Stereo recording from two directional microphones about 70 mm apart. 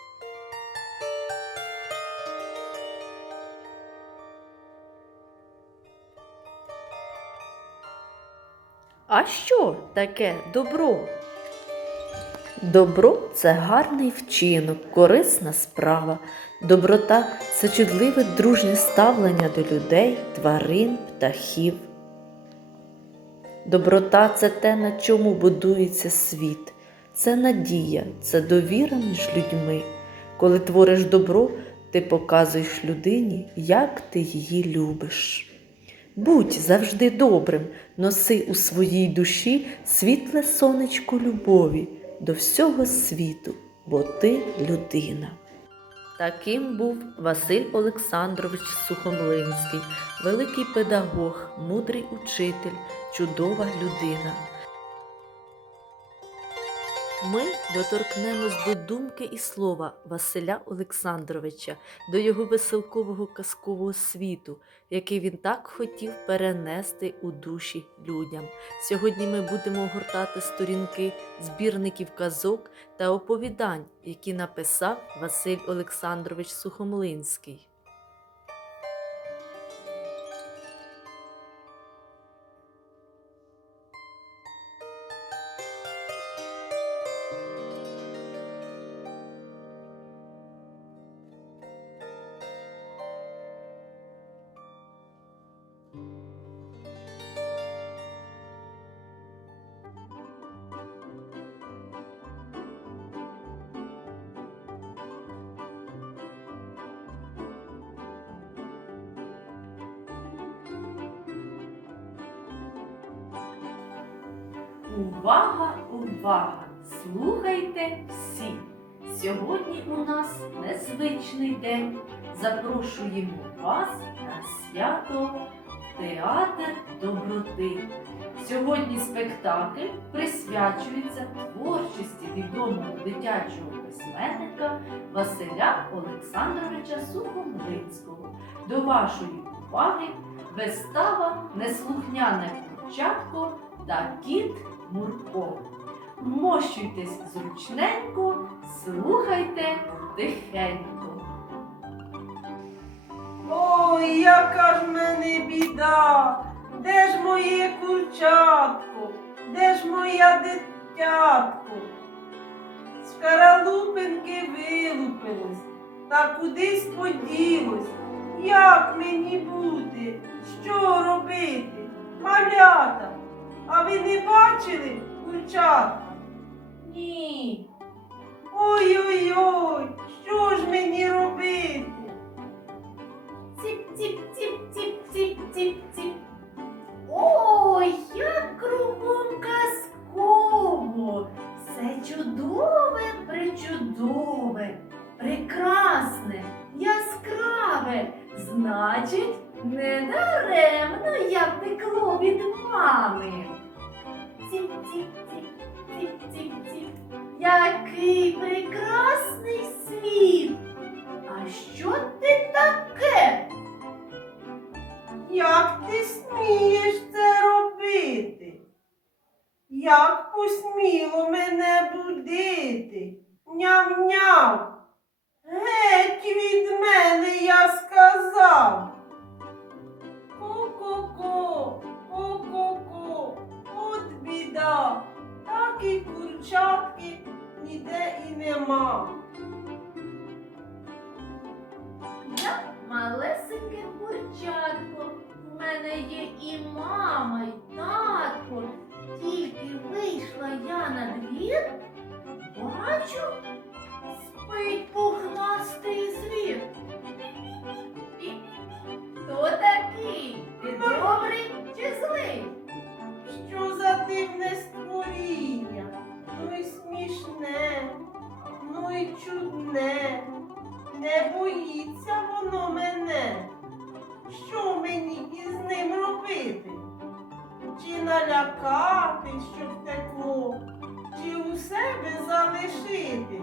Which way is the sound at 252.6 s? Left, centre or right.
Left.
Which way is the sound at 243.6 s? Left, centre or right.
Left.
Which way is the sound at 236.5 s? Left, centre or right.
Centre.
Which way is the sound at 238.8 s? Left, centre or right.
Left.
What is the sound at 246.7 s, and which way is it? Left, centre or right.
Music, left.